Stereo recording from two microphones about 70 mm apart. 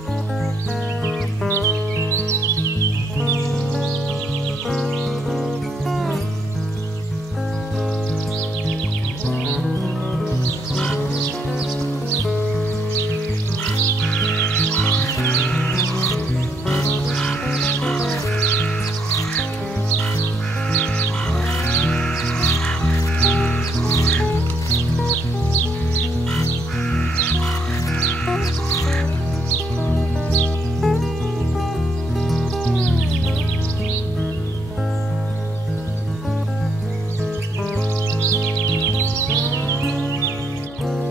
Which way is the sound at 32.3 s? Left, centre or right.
Centre.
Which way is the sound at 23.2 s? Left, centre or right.
Centre.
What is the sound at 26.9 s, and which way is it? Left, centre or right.
Music, left.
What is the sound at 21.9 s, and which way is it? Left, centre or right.
Music, centre.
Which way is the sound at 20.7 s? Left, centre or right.
Left.